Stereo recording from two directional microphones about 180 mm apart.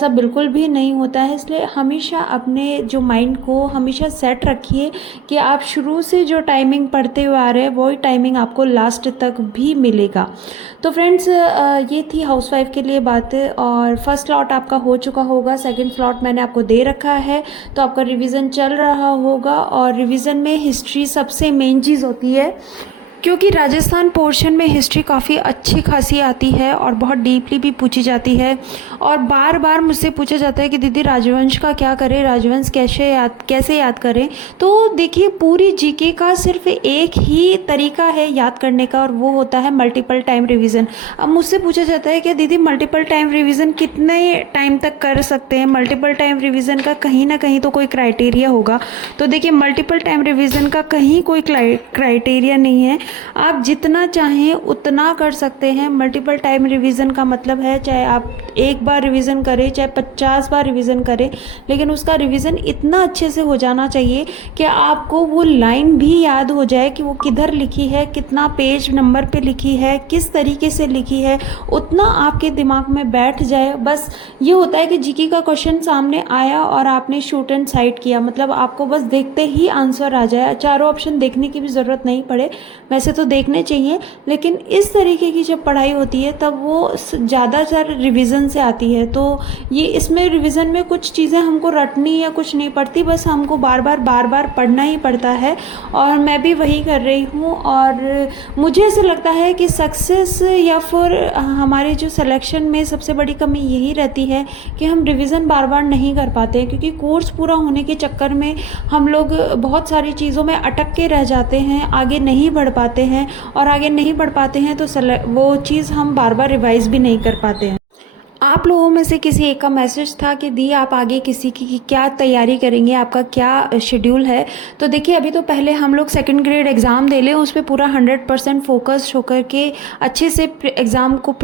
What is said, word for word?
ऐसा बिल्कुल भी नहीं होता है। इसलिए हमेशा अपने जो माइंड को हमेशा सेट रखिए कि आप शुरू से जो टाइमिंग पढ़ते हुए आ रहे हैं वही टाइमिंग आपको लास्ट तक भी मिलेगा। तो फ्रेंड्स ये थी हाउसवाइफ के लिए बातें। और फर्स्ट स्लॉट आपका हो चुका होगा, सेकंड स्लॉट मैंने आपको दे रखा है, तो आपका रिवीजन चल रहा होगा। और रिवीजन में हिस्ट्री सबसे मेन चीज़ होती है, क्योंकि राजस्थान पोर्शन में हिस्ट्री काफ़ी अच्छी खासी आती है और बहुत डीपली भी पूछी जाती है। और बार बार मुझसे पूछा जाता है कि दीदी राजवंश का क्या करें, राजवंश कैसे याद कैसे याद करें। तो देखिए पूरी जीके का सिर्फ एक ही तरीका है याद करने का, और वो होता है मल्टीपल टाइम रिवीजन। अब मुझसे पूछा जाता है कि दीदी मल्टीपल टाइम रिवीजन कितने टाइम तक कर सकते हैं, मल्टीपल टाइम रिवीजन का कहीं ना कहीं तो कोई क्राइटेरिया होगा। तो देखिए मल्टीपल टाइम रिवीजन का कहीं कोई क्राइटेरिया नहीं है, आप जितना चाहें उतना कर सकते हैं। मल्टीपल टाइम रिवीजन का मतलब है चाहे आप एक बार रिवीजन करें चाहे पचास बार रिवीजन करें, लेकिन उसका रिवीजन इतना अच्छे से हो जाना चाहिए कि आपको वो लाइन भी याद हो जाए कि वो किधर लिखी है, कितना पेज नंबर पे लिखी है, किस तरीके से लिखी है, उतना आपके दिमाग में बैठ जाए। बस ये होता है कि जीके का क्वेश्चन सामने आया और आपने शूट एंड साइट किया, मतलब आपको बस देखते ही आंसर आ जाए, चारों ऑप्शन देखने की भी ज़रूरत नहीं पड़े। वैसे तो देखने चाहिए, लेकिन इस तरीके की जब पढ़ाई होती है तब वो ज़्यादातर रिवीजन से आती है। तो ये इसमें रिवीजन में कुछ चीज़ें हमको रटनी या कुछ नहीं पड़ती, बस हमको बार बार बार बार पढ़ना ही पड़ता है। और मैं भी वही कर रही हूँ। और मुझे ऐसा लगता है कि सक्सेस या फिर हमारे जो सिलेक्शन में सबसे बड़ी कमी यही रहती है कि हम रिवीजन बार बार नहीं कर पाते हैं, क्योंकि कोर्स पूरा होने के चक्कर में हम लोग बहुत सारी चीज़ों में अटक के रह जाते हैं, आगे नहीं बढ़ पाते हैं। और आगे नहीं बढ़ पाते हैं तो वो चीज़ हम बार बार रिवाइज भी नहीं कर पाते हैं। आप लोगों में से किसी एक का मैसेज था कि दी आप आगे किसी की क्या तैयारी करेंगे, आपका क्या शेड्यूल है। तो देखिए अभी तो पहले हम लोग सेकंड ग्रेड एग्ज़ाम दे लें, उस पर पूरा हंड्रेड परसेंट फोकस होकर के अच्छे से एग्ज़ाम को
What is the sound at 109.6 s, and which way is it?
A woman's voice, 40° right (ahead or behind).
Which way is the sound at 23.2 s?
55° right (ahead or behind).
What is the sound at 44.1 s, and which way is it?
A woman's voice, 50° right (ahead or behind).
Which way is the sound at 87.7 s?
40° right (ahead or behind).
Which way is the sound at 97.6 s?
25° right (ahead or behind).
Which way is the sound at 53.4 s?
45° right (ahead or behind).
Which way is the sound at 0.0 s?
35° right (ahead or behind).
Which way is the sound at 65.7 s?
40° right (ahead or behind).